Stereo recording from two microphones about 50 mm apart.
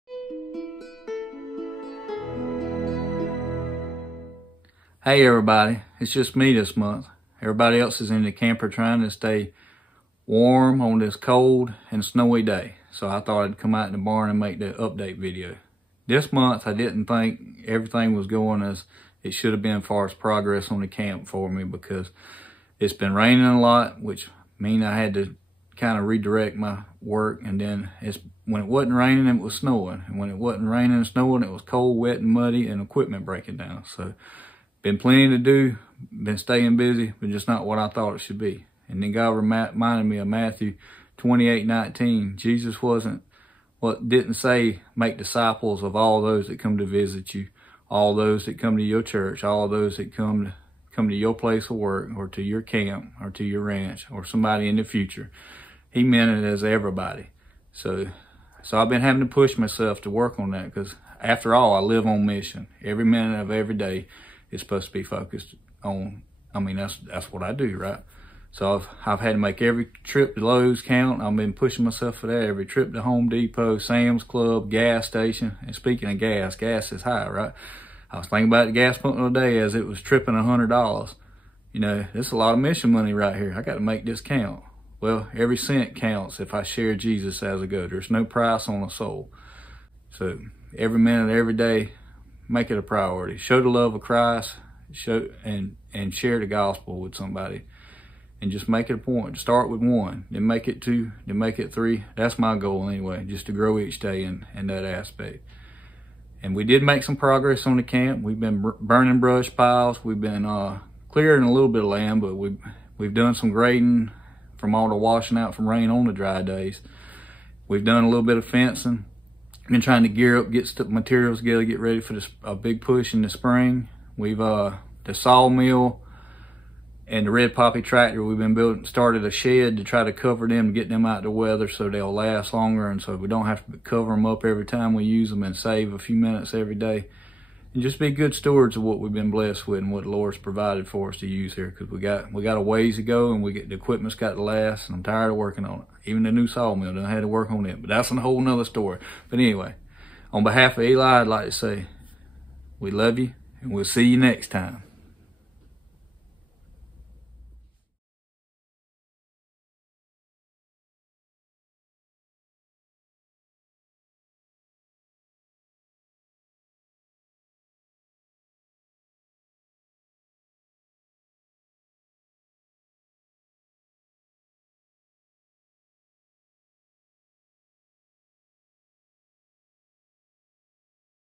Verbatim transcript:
Hey everybody, it's just me this month. Everybody else is in the camper trying to stay warm on this cold and snowy day. So I thought I'd come out in the barn and make the update video. This month I didn't think everything was going as it should have been as far as progress on the camp for me, because it's been raining a lot, which means I had to kind of redirect my work. And then it's when it wasn't raining, it was snowing. And when it wasn't raining and snowing, it was cold, wet, and muddy, and equipment breaking down. So been plenty to do, been staying busy, but just not what I thought it should be. And then God reminded me of Matthew twenty-eight nineteen. Jesus wasn't, what didn't say make disciples of all those that come to visit you, all those that come to your church, all those that come to, come to your place of work, or to your camp, or to your ranch, or somebody in the future. He meant it as everybody. So, so I've been having to push myself to work on that, because after all, I live on mission. Every minute of every day is supposed to be focused on, I mean, that's that's what I do, right? So I've, I've had to make every trip to Lowe's count. I've been pushing myself for that. Every trip to Home Depot, Sam's Club, gas station. And speaking of gas, gas is high, right? I was thinking about the gas pump the other day as it was tripping one hundred dollars. You know, there's a lot of mission money right here. I got to make this count. Well, every cent counts if I share Jesus as I go. There's no price on a soul. So every minute, every day, make it a priority. Show the love of Christ, show and and share the gospel with somebody, and just make it a point. Start with one, then make it two, then make it three. That's my goal anyway, just to grow each day in in that aspect. And we did make some progress on the camp. We've been burning brush piles. We've been uh, clearing a little bit of land, but we've we've done some grading from all the washing out from rain on the dry days. We've done a little bit of fencing. Been trying to gear up, get the materials together, get ready for this, a big push in the spring. We've uh the sawmill and the red poppy tractor, we've been building, started a shed to try to cover them, to get them out of the weather so they'll last longer, and so we don't have to cover them up every time we use them, and save a few minutes every day. And just be good stewards of what we've been blessed with and what the Lord's provided for us to use here, because we got we got a ways to go, and we get the equipment's got to last, and I'm tired of working on it. Even the new sawmill, done had to work on it, but that's a whole nother story. But anyway, on behalf of Eli, I'd like to say we love you, and we'll see you next time.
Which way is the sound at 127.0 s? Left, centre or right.
Right.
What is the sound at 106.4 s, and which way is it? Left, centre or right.
Speech, right.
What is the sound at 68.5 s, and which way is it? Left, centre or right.
Speech, right.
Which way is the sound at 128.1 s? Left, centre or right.
Centre.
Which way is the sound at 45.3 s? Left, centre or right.
Right.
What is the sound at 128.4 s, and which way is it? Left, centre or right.
Speech, right.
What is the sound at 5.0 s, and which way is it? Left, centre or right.
Speech, right.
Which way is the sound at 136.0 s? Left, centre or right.
Right.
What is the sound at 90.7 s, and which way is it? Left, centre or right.
Speech, right.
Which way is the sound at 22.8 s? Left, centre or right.
Right.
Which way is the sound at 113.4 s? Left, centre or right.
Right.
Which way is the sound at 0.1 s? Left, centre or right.
Centre.